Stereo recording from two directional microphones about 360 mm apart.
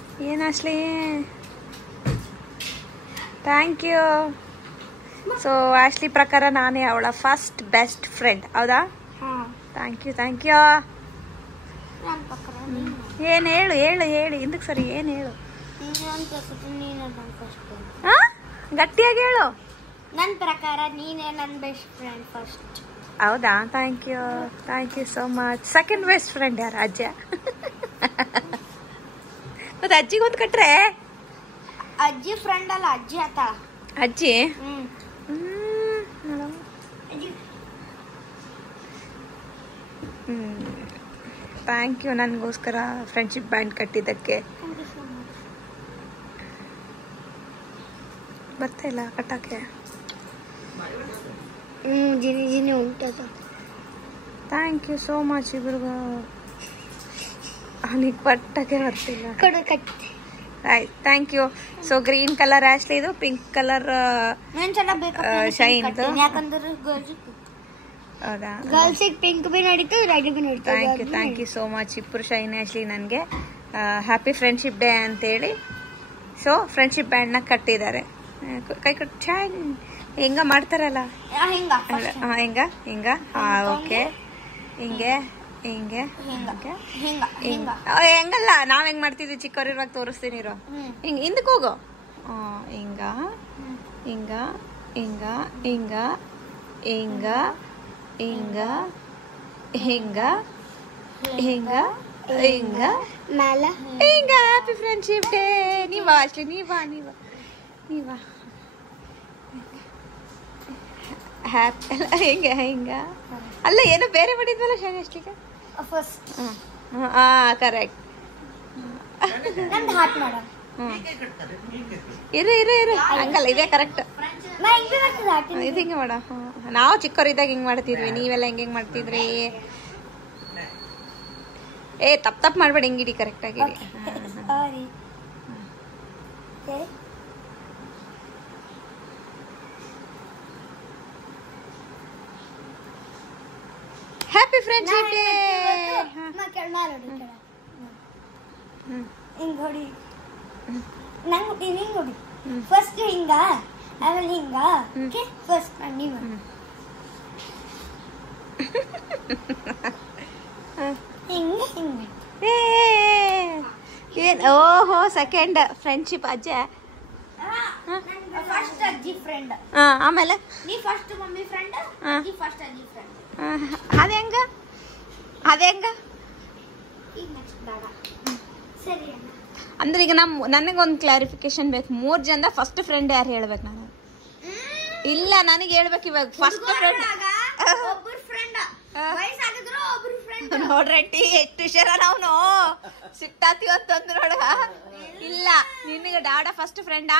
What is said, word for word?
ಏನು ಅಶ್ಲಿ thank you. So ಆಶ್ಲಿ ಪ್ರಕಾರ ನಾನೇ ಅವಳ ಫಸ್ಟ್ ಬೆಸ್ಟ್ ಫ್ರೆಂಡ್ ಹೌದಾ? Thank you thank you. ಏನು ಹೇಳು ಹೇಳು ಹೇಳು ಹಿಂದಕ್ಕೆ ಸರಿ ಏನು ಹೇಳು ಗಟ್ಟಿಯಾಗಿ ಹೇಳು. ನನ್ನ ಪ್ರಕಾರ ನೀನೇ ನನ್ನ ಬೆಸ್ಟ್ ಫ್ರೆಂಡ್ ಫಸ್ಟ್. ಹೌದಾ? Thank you thank you so much. Second best friend ಯಾರು? ಅಜ್ಜ. ಮತ್ತೆ ಅಜ್ಜಿಗೆ ಒಂದು ಕಟ್ರೆ ಅಜ್ಜಿ ಫ್ರೆಂಡ್ ಅಲ್ಲ ಅಜ್ಜಿ ಆತ. ಅಜ್ಜಿ ಥ್ಯಾಂಕ್ ಯು ನನಗೋಸ್ಕರ ಫ್ರೆಂಡ್ಶಿಪ್ ಬ್ಯಾಂಡ್ ಕಟ್ಟಿದ್ದಕ್ಕೆ. ಬರ್ತಾ ಇಲ್ಲ ಕಟ್ಟಕ್ಕೆ. ಥ್ಯಾಂಕ್ ಯು ಸೋ ಮಚ್ ಇಬ್ರಿಗೂ. ಅವನಿಗೆ ಪಟ್ಟಕ್ಕೆ ಬರ್ತಿಲ್ಲ. ಆಯ್ತು thank you. So green colour ಆಶ್ಲಿ ಇದು, ಪಿಂಕ್ ಕಲರ್ ಶೈನ್. ಹೌದಾ? ಗರ್ಲ್ಸಿಗೆ ಪಿಂಕ್ ಬಿ ನಡೀತು ರೆಡ್ ಬಿ ನಡೀತು. Thank you thank you so much ಇಬ್ಬರು ಶೈನ್ ಆಶ್ಲಿ ನನಗೆ ಹ್ಯಾಪಿ ಫ್ರೆಂಡ್ಶಿಪ್ ಡೇ ಅಂತೇಳಿ ಸೊ ಫ್ರೆಂಡ್ಶಿಪ್ ಬ್ಯಾಂಡ್ನ ಕಟ್ಟಿದ್ದಾರೆ. ಕೈ ಕೊಟ್ಟು ಶೈನ್ ಹೆಂಗ ಮಾಡ್ತಾರಲ್ಲ ಹಿಂಗ ಹಿಂಗ ಹಿಂಗ ಓಕೆ ಹಿಂಗೆ ಹಿಂಗೆ ಹೆಂಗಲ್ಲ ನಾವ್ ಹೆಂಗ್ ಮಾಡ್ತಿದ್ವಿ ಚಿಕ್ಕವ್ರಿರುವಾಗ ತೋರಿಸ್ತೀನಿ ಇರೋ. ಹಿಂಗ ಹಿಂದಕ್ಕೆ ಹೋಗು. ಹಿಂಗ ಹಿಂಗ ಹಿಂಗ ಹಿಂಗ ಹಿಂಗ ಹಿಂಗ ಹಿಂಗ ಹಿಂಗ ಹಿಂಗ ಮೇಲ ಹಿಂಗ ಹ್ಯಾಪಿ ಫ್ರೆಂಡ್ಶಿಪ್ ಡೇ. ನೀವಾ ಅಷ್ಟೇ ನೀವಾ ನೀವಾ ನೀವಾ ಹ್ಯಾಪಿ ಅಲ್ಲ ಹಿಂಗ ಹಿಂಗ ಅಲ್ಲ ಏನೋ ಬೇರೆ ಮಾಡಿದ್ವಲ್ಲ ಶಾಲೆ ಅಷ್ಟೀಗ ಫಸ್ಟ್. ಹಾ ಕರೆಕ್ಟ್. ಇರು ಇರು ಇರು ಹಂಗಲ್ಲ ಇದೇ ಕರೆಕ್ಟ್. ಇದು ಹಿಂಗೆ ಮಾಡ. ನಾವು ಚಿಕ್ಕವರಿದ್ದಾಗ ಹಿಂಗ್ ಮಾಡ್ತಿದ್ವಿ, ನೀವೆಲ್ಲ ಹೆಂಗ್ ಹೆಂಗ್ ಮಾಡ್ತಿದ್ರಿ? ಏ ತಪ್ಪ ತಪ್ಪು ಮಾಡ್ಬೇಡಿ, ಹಿಂಗಿಡಿ ಕರೆಕ್ಟ್ ಆಗಿರಿ. Happy friendship day. ಹಿಂಗ ಹೊಡಿ ನಂಗೆ ಹಿಂಗ ಹೊಡಿ. ಫಸ್ಟ್ ಹಿಂಗ ಆಮೇಲೆ ಹಿಂಗ. ಓಕೆ ಫಸ್ಟ್ ನೀವು ಹಿಂಗ ಹಿಂಗ. ಏನ್ ಓಹೋ ಸೆಕೆಂಡ್ ಫ್ರೆಂಡ್ಶಿಪ್ ಅಜ್ಜ. ಫಸ್ಟ್ ಅಜ್ಜಿ ಫ್ರೆಂಡ್. ಹಾ ಆಮೇಲೆ ನೀ ಫಸ್ಟ್ ಮಮ್ಮಿ ಫ್ರೆಂಡ್, ಅಜ್ಜಿ ಫಸ್ಟ್ ಅಜ್ಜಿ ಫ್ರೆಂಡ್. ಅದೇ ಹೆಂಗ ಅದೇ ಹೆಂಗ ಅಂದ್ರೆ ಈಗ ನಮ್ ನನಗೊಂದು ಕ್ಲಾರಿಫಿಕೇಶನ್ ಬೇಕು. ಮೂರ್ ಜನ ಫಸ್ಟ್ ಫ್ರೆಂಡ್ ಯಾರು ಹೇಳ್ಬೇಕು? ನಾನು ಇಲ್ಲ ನನಗೆ ಹೇಳ್ಬೇಕು ಇವಾಗ. ಫಸ್ಟ್ ಫ್ರೆಂಡ್ ನೋಡ್ರಟ್ಟಿ ಎಷ್ಟು ಹುಷಾರ ನಾವು ಸಿಕ್ತಾತೀವತ್ತಂದ್ ನೋಡ. ಇಲ್ಲ ನಿನಗೆ ಡಾಡ ಫಸ್ಟ್ ಫ್ರೆಂಡ್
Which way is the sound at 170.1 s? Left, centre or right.
Centre.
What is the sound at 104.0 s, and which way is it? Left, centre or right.
Speech, centre.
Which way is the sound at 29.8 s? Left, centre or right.
Centre.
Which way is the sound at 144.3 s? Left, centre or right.
Centre.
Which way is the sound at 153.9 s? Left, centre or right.
Centre.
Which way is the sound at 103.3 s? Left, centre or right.
Right.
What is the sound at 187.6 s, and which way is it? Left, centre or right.
Laughter, centre.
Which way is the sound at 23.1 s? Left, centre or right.
Centre.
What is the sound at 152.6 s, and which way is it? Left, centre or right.
A woman's voice, centre.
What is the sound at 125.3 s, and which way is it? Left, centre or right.
A woman's voice, centre.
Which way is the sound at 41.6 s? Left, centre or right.
Centre.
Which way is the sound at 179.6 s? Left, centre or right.
Centre.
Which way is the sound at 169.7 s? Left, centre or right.
Centre.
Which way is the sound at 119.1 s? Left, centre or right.
Centre.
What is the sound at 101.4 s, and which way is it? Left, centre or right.
Speech, centre.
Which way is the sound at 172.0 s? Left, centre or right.
Centre.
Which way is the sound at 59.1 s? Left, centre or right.
Right.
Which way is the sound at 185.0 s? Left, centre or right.
Centre.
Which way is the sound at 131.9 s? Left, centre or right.
Centre.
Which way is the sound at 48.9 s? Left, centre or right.
Centre.